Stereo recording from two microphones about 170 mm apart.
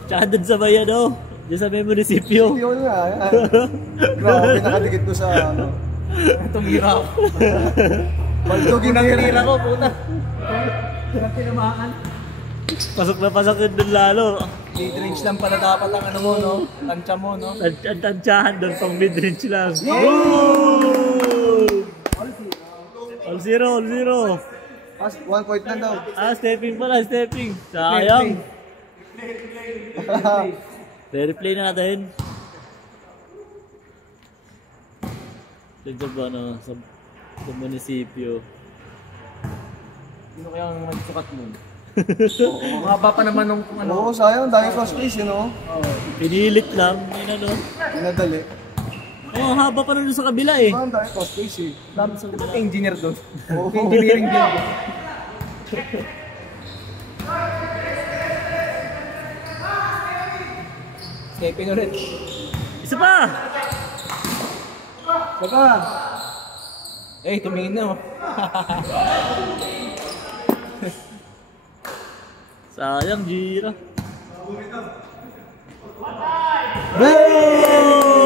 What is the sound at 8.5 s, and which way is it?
Speech, centre (ahead or behind).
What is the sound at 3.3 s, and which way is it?
A man's voice, 40° left (ahead or behind).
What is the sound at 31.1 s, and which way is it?
Speech, 40° left (ahead or behind).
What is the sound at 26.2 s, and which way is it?
Speech, 45° right (ahead or behind).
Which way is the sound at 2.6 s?
25° right (ahead or behind).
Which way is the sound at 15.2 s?
40° left (ahead or behind).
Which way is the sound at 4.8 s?
25° right (ahead or behind).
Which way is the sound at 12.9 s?
40° left (ahead or behind).